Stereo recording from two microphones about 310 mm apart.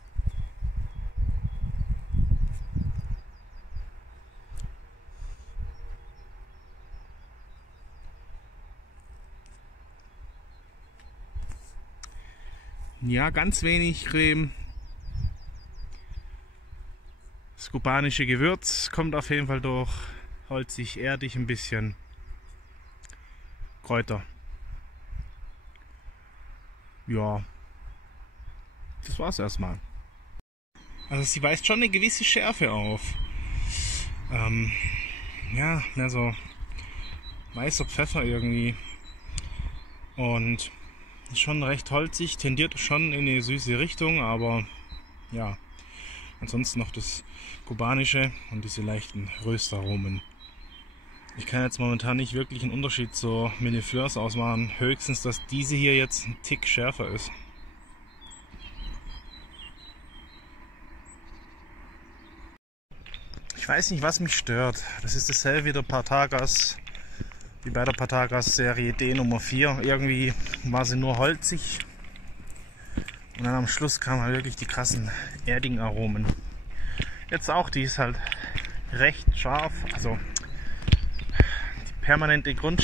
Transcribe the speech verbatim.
Ja, ganz wenig Creme. Das kubanische Gewürz kommt auf jeden Fall durch. Holzig, erdig ein bisschen. Kräuter. Ja, das war's erstmal. Also sie weist schon eine gewisse Schärfe auf. Ähm, ja, mehr so weißer Pfeffer irgendwie. Und schon recht holzig, tendiert schon in eine süße Richtung, aber ja, ansonsten noch das kubanische und diese leichten Röstaromen. Ich kann jetzt momentan nicht wirklich einen Unterschied zur Millefleurs ausmachen, höchstens, dass diese hier jetzt ein Tick schärfer ist. Ich weiß nicht, was mich stört. Das ist dasselbe wie der Partagas, wie bei der Partagas Serie D Nummer vier. Irgendwie war sie nur holzig und dann am Schluss kamen halt wirklich die krassen erdigen Aromen. Jetzt auch, die ist halt recht scharf, also die permanente Grund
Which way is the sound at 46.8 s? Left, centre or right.
Left.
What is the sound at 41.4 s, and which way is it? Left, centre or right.
Speech, left.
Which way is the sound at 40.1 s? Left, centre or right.
Centre.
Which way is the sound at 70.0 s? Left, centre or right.
Left.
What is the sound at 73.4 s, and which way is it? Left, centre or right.
Speech, centre.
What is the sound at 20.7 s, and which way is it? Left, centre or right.
Speech, centre.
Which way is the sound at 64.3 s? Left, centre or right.
Centre.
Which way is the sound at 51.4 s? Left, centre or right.
Centre.